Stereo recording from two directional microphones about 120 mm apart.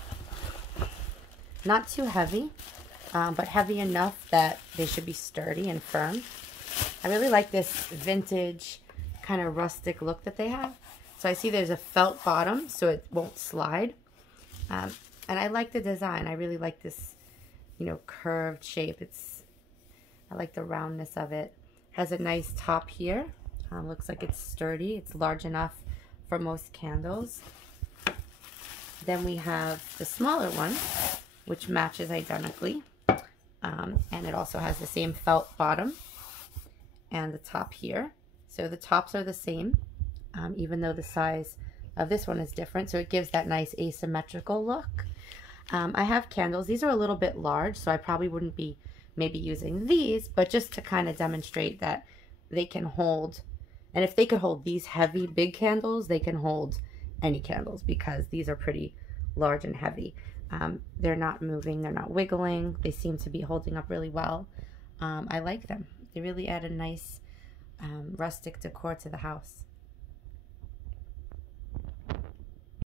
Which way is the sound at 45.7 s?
20° right (ahead or behind).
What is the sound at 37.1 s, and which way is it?
Speech, 25° right (ahead or behind).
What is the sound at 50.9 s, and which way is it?
Speech, 15° right (ahead or behind).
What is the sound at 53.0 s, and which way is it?
Speech, 30° right (ahead or behind).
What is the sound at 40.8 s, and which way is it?
Speech, 35° right (ahead or behind).